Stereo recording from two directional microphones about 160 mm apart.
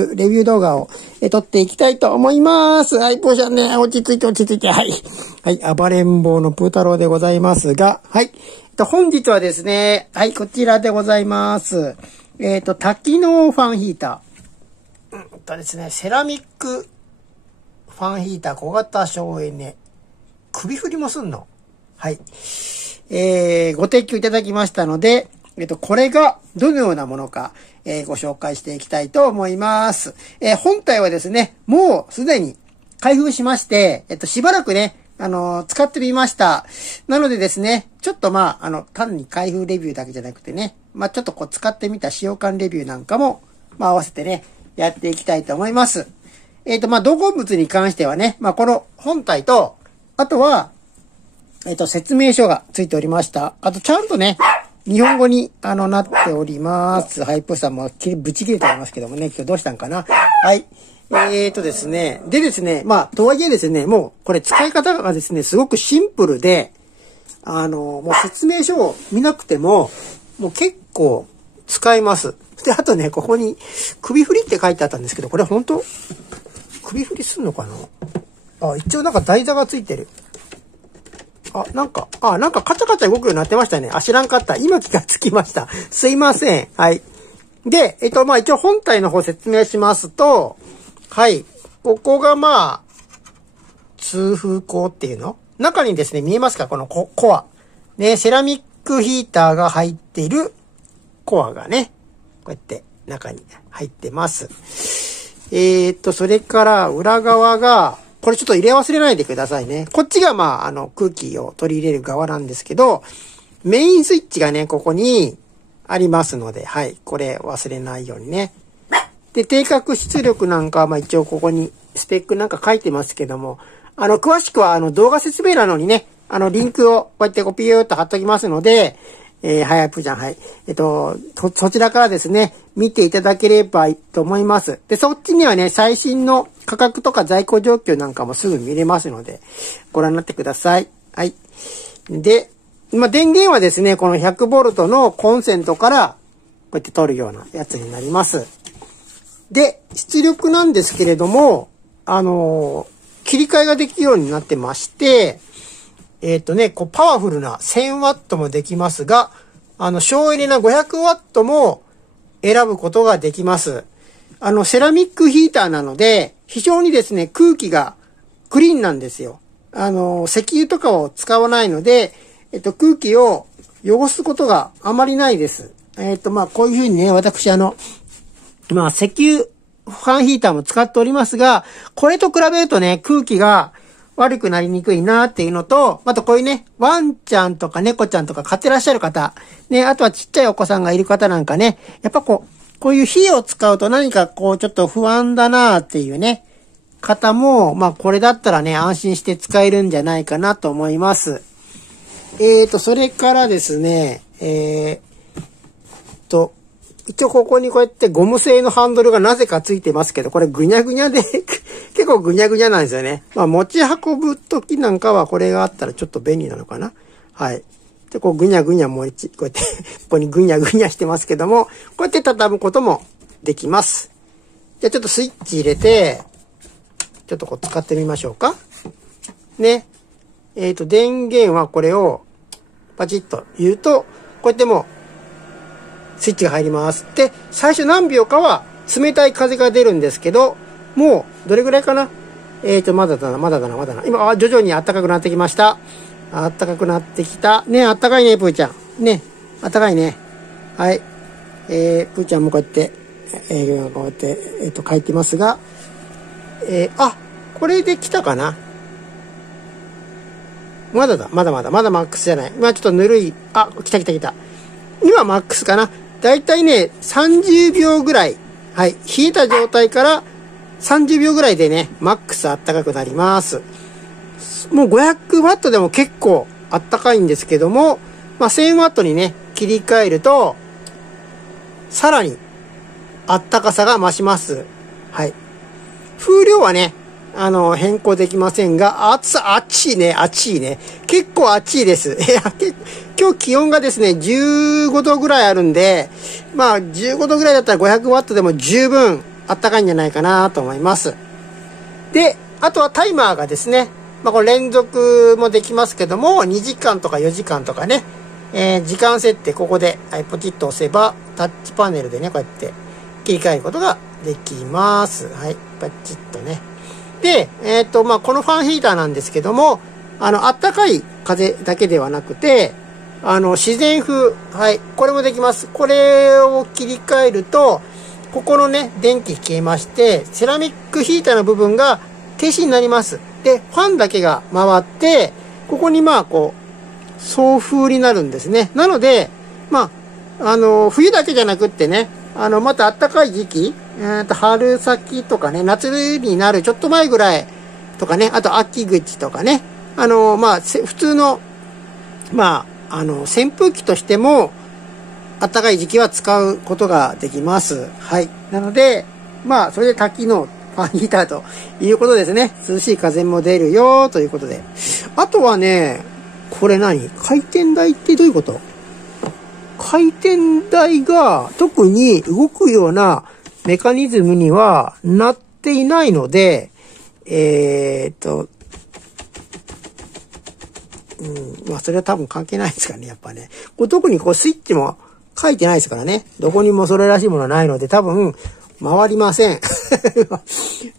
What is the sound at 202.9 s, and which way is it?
Speech, 40° left (ahead or behind).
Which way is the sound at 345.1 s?
Centre (ahead or behind).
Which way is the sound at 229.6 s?
Centre (ahead or behind).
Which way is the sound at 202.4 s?
20° left (ahead or behind).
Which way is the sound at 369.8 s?
5° left (ahead or behind).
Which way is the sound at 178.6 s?
10° right (ahead or behind).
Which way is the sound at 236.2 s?
Centre (ahead or behind).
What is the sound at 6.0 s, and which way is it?
Speech, 35° right (ahead or behind).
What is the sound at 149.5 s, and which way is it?
Speech, 20° left (ahead or behind).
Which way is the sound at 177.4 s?
25° left (ahead or behind).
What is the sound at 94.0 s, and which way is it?
Speech, 5° left (ahead or behind).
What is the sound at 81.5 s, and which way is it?
Speech, 15° left (ahead or behind).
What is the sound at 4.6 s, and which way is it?
Speech, 35° right (ahead or behind).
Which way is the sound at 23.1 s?
Centre (ahead or behind).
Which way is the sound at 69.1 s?
20° left (ahead or behind).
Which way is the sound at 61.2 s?
Centre (ahead or behind).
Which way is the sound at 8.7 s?
15° right (ahead or behind).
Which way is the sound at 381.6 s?
10° left (ahead or behind).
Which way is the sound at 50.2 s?
15° left (ahead or behind).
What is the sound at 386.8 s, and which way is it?
Speech, 15° left (ahead or behind).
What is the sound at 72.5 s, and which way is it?
Speech, 20° left (ahead or behind).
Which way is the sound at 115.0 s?
5° left (ahead or behind).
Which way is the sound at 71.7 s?
5° left (ahead or behind).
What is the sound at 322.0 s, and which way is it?
Speech, 5° left (ahead or behind).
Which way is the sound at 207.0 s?
20° left (ahead or behind).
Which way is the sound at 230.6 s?
Centre (ahead or behind).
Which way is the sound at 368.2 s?
35° left (ahead or behind).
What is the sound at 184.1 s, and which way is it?
Speech, centre (ahead or behind).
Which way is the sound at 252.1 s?
35° right (ahead or behind).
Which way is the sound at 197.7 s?
5° right (ahead or behind).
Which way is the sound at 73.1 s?
Centre (ahead or behind).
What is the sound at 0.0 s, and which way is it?
Speech, 30° right (ahead or behind).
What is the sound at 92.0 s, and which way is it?
Speech, 5° left (ahead or behind).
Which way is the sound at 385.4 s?
25° left (ahead or behind).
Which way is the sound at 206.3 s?
30° left (ahead or behind).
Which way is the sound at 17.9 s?
Centre (ahead or behind).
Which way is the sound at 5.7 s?
55° right (ahead or behind).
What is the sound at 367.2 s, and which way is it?
Speech, 20° left (ahead or behind).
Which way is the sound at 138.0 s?
10° left (ahead or behind).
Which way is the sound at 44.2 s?
10° left (ahead or behind).